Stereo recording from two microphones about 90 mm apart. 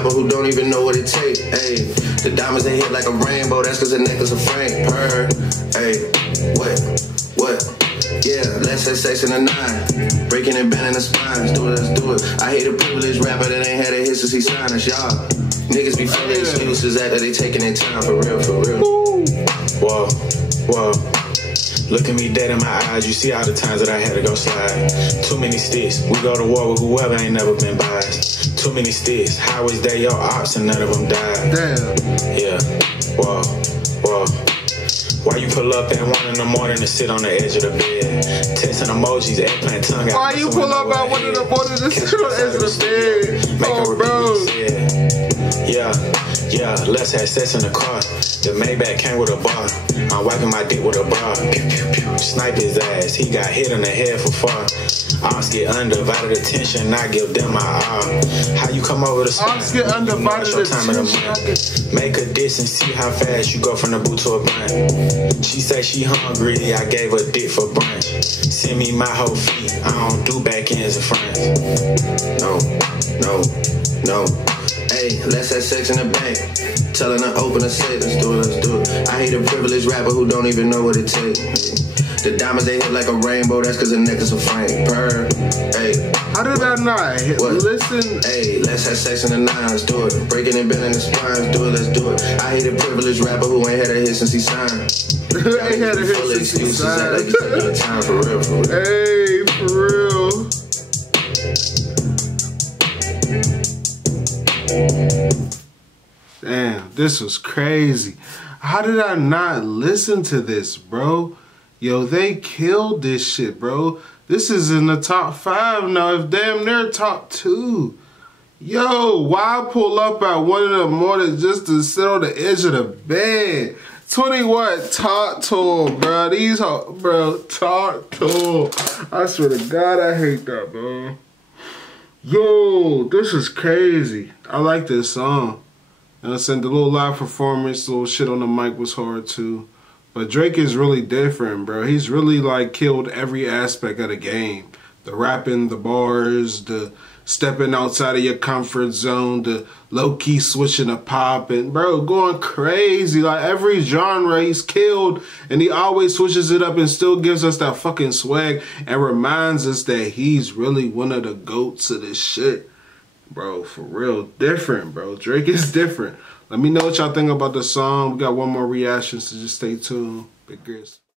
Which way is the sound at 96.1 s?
35° left (ahead or behind).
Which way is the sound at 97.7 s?
40° left (ahead or behind).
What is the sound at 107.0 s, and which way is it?
Speech, 10° right (ahead or behind).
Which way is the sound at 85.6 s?
40° left (ahead or behind).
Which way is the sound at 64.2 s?
40° left (ahead or behind).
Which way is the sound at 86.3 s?
5° right (ahead or behind).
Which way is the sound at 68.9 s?
40° left (ahead or behind).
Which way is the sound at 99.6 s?
Centre (ahead or behind).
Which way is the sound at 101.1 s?
40° left (ahead or behind).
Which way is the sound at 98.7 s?
10° right (ahead or behind).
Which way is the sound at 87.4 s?
35° left (ahead or behind).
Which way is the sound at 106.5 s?
15° right (ahead or behind).